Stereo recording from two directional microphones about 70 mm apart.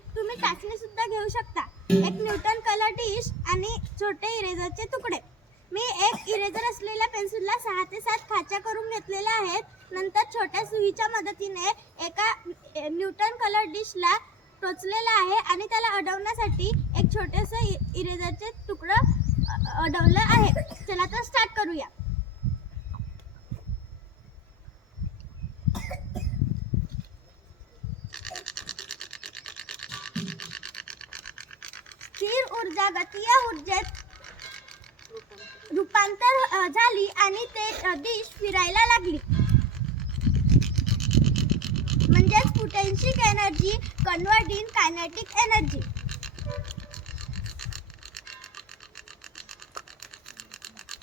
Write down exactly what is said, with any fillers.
तुम्ही चाचणी सुद्धा घेऊ शकता. एक न्यूटन कलर डिश आणि छोटे इरेजरचे तुकडे. मी एक इरेजर असलेल्या पेन्सिलला सहा ते सात खाच्या करून घेतलेल्या आहेत. नंतर छोट्या सुईच्या मदतीने एका न्यूटन कलर डिशला टोचलेला आहे आणि त्याला अडवण्यासाठी एक छोटेसे इरेजरचे तुकडं अडवलं आहे. चला तर स्टार्ट करूया. स्थिर ऊर्जा गतीय ऊर्जेत रूपांतर झाली आणि ते डिश फिरायला लागली. म्हणजेच potential energy convert in kinetic energy.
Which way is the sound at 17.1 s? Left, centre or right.
Left.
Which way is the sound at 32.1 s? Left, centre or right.
Left.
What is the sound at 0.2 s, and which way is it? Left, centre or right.
A woman's voice, left.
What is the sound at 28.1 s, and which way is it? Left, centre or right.
Toothbrush, centre.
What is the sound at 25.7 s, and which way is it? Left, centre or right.
Cough, centre.